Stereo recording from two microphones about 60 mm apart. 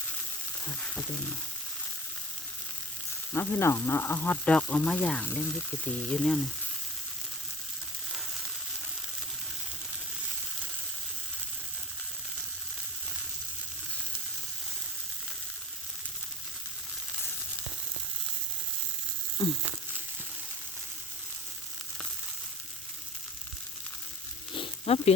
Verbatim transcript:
ผัดไปดูน้องพี่น้องเนาะเอาฮอทดอกเอามาอย่างเล่นวิกตีอยู่เนี่ยนี่แล้ว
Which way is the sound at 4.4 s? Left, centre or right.
Centre.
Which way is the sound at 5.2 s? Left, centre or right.
Left.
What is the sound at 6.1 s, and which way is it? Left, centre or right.
Speech, centre.